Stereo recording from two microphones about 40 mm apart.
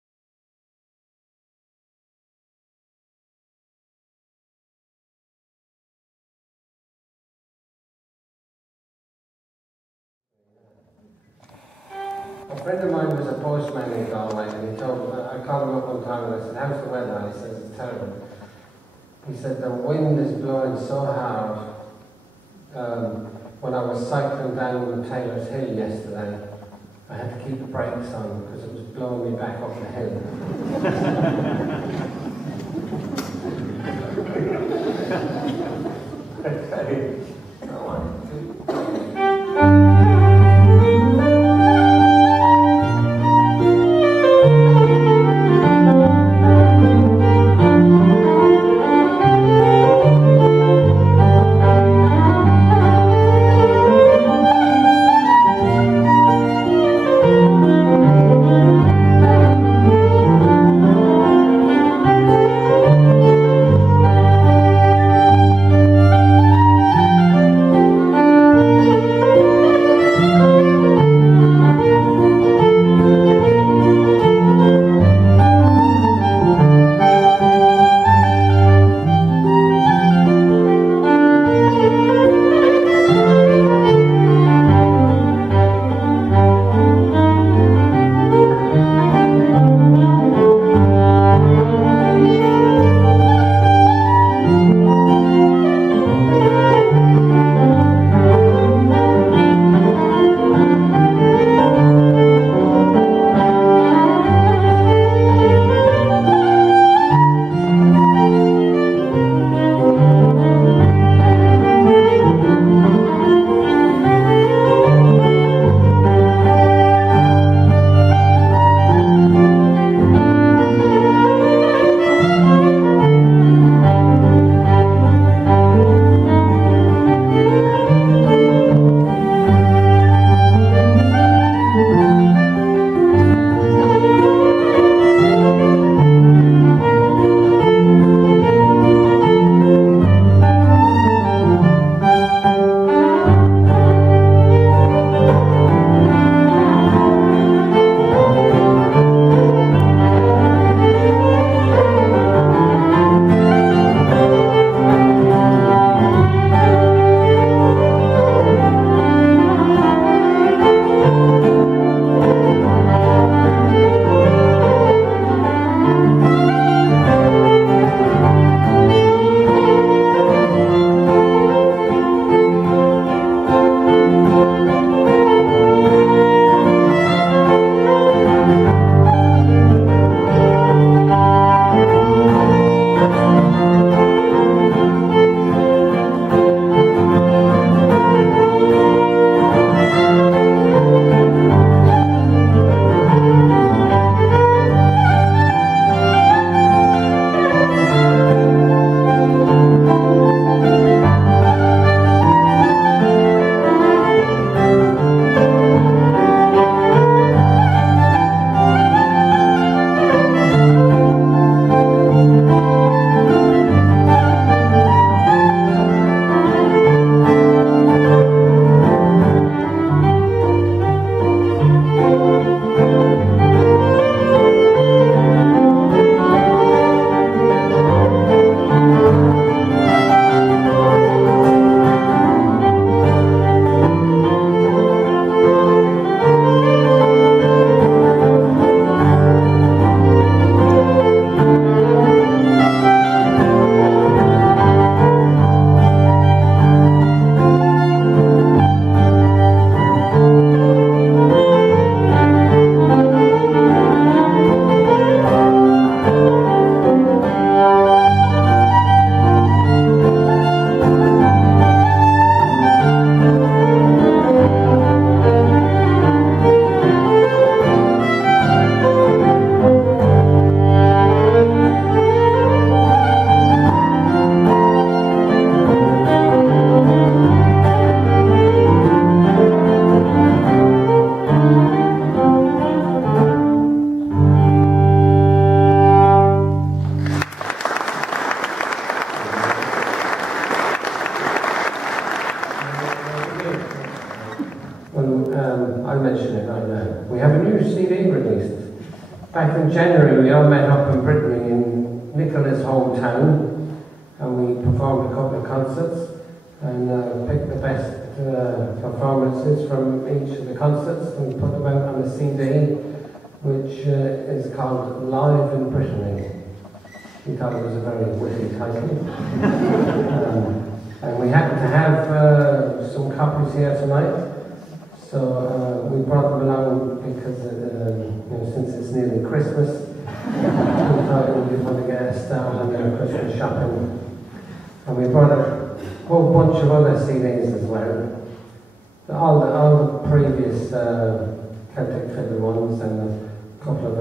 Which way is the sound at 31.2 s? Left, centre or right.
Left.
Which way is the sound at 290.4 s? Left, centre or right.
Centre.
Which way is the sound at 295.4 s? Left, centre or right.
Centre.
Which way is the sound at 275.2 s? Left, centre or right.
Centre.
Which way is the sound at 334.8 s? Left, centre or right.
Centre.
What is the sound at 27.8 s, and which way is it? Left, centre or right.
A man's voice, centre.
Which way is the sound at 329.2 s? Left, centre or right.
Centre.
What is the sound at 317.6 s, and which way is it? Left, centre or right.
A man's voice, centre.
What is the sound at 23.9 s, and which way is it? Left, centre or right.
A man's voice, centre.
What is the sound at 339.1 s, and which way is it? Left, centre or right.
A man's voice, centre.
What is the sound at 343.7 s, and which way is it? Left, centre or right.
Speech, left.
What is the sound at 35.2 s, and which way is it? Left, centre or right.
Train, left.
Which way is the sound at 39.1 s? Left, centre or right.
Centre.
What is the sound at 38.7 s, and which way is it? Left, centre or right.
Music, centre.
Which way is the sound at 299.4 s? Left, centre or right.
Centre.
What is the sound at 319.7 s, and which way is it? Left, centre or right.
A man's voice, centre.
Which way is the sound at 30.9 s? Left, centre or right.
Centre.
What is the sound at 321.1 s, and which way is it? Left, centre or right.
A man's voice, centre.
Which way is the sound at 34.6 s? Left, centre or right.
Left.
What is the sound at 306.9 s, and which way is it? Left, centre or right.
A man's voice, centre.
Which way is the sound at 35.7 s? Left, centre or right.
Centre.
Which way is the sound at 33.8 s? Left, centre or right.
Centre.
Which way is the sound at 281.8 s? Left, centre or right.
Centre.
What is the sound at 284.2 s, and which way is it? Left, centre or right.
Organ, centre.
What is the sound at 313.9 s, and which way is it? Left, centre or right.
A man's voice, centre.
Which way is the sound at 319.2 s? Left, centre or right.
Left.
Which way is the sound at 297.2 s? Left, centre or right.
Centre.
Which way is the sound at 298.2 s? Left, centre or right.
Centre.